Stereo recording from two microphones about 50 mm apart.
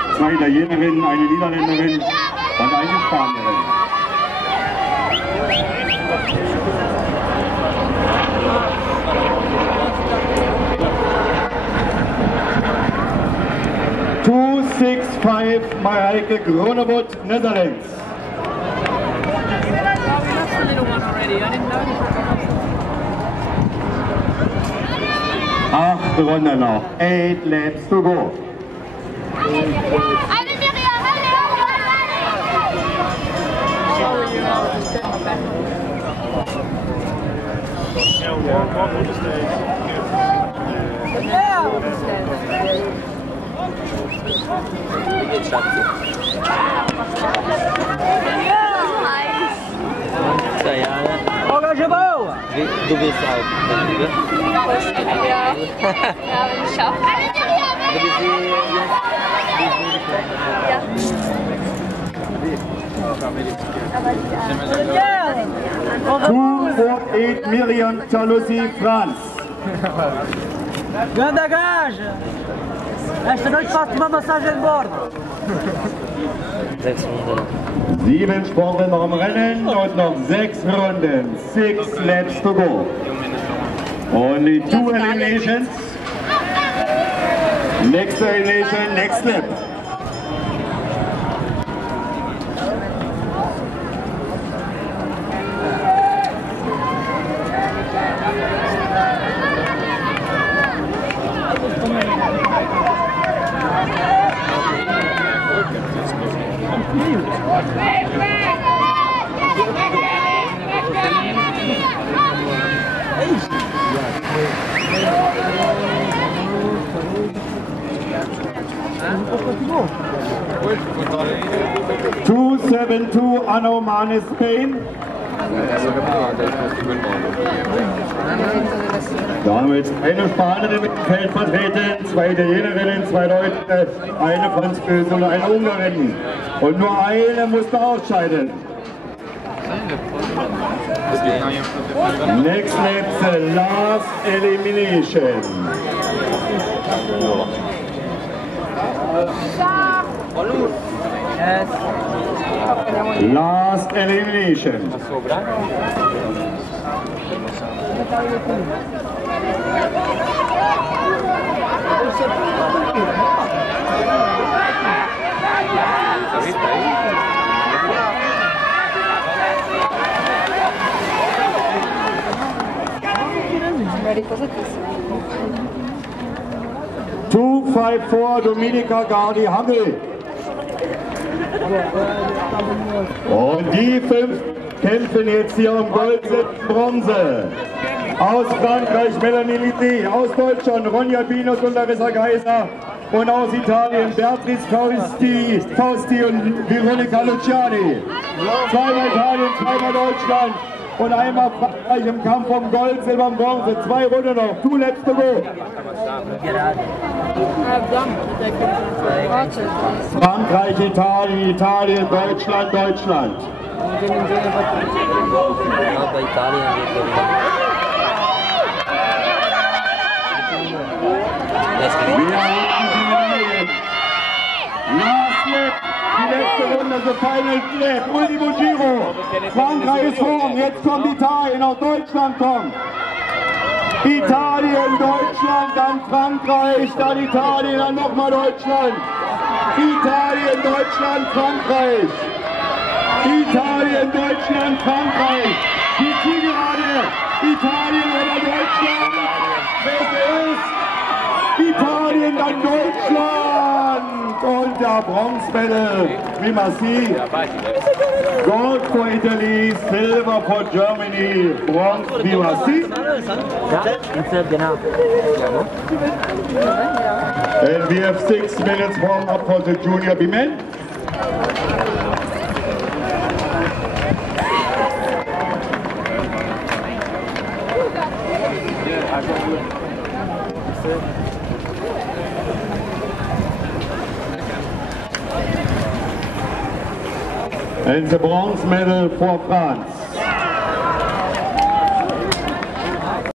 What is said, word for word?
Zwei Italienerinnen, eine Niederländerin und eine Spanierin. two six five Marijke Groenewoud, Netherlands. Acht Runden noch. Eight laps to go. Olha, boa! Du bist auch, ne? Ja. Ja, wenn ich schaffe. Du bist die Ja. two four eight Miriam Jalousie, France. Ganda gaja! Esta noite faço uma massagem de bordo. Sechs Runden. Sieben Sportler noch im Rennen und noch sechs Runden. Six laps to go. Only two eliminations. Next elimination, next lap. two seven two Anomanes, Spain. Damit eine Spanierin im Feld vertreten, zwei Italienerinnen, zwei Leute, eine Französin und eine Ungarin. Und nur eine musste ausscheiden. Next lap, the last elimination. Last elimination. two five four Dominika Gardi Hagel. Und die fünf kämpfen jetzt hier um Gold, Bronze. Aus Frankreich Melanie Lisi, aus Deutschland Ronja Binus und Larissa Geiser und aus Italien Beatrice Fausti, Fausti und Veronica Luciani. Zweimal Italien, zweimal Deutschland und einmal Frankreich im Kampf um Gold, Silber und Bronze. Zwei Runden noch, two laps to go. Frankreich, Italien, Italien, Deutschland, Deutschland. Last lap, die letzte Runde, the final lap, Ultimo Giro. Frankreich ist vorn, jetzt kommt Italien, auch Deutschland kommt. Italien, Deutschland, dann Frankreich, dann Italien, dann nochmal Deutschland. Italien, Deutschland, Frankreich. Italien, Deutschland, Frankreich. Die Zielgerade, Italien oder Deutschland. Wer ist? Italien, dann Deutschland. Und der Bronzemedal, wie man sieht. Gold for Italy, Silver for Germany, Bronze, wie man sieht. And we have six minutes warm up for the junior B men. And the bronze medal for France.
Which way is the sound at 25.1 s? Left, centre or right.
Centre.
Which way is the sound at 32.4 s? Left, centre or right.
Right.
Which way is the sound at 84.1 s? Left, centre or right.
Centre.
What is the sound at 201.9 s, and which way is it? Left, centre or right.
A man's voice, left.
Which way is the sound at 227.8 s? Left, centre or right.
Left.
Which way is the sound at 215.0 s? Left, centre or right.
Centre.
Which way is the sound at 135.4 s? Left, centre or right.
Right.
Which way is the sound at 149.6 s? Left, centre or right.
Right.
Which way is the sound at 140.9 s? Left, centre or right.
Centre.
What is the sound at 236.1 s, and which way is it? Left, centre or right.
A man's voice, left.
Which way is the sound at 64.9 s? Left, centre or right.
Right.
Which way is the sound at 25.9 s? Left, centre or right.
Centre.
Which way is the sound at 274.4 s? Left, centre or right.
Right.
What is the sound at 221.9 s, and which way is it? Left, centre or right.
Run, centre.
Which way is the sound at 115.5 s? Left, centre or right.
Right.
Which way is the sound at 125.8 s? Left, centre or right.
Right.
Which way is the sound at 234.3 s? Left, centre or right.
Left.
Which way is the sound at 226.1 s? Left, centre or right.
Right.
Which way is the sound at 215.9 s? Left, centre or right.
Right.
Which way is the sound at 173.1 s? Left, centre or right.
Left.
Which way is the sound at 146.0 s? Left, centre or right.
Right.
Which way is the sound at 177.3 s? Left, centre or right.
Left.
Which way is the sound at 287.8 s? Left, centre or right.
Right.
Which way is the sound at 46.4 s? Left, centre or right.
Right.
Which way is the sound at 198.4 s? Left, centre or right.
Right.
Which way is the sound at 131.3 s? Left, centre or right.
Centre.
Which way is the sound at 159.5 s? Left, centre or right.
Centre.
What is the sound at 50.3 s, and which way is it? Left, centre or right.
Run, right.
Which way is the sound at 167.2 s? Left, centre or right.
Centre.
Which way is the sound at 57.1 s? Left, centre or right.
Right.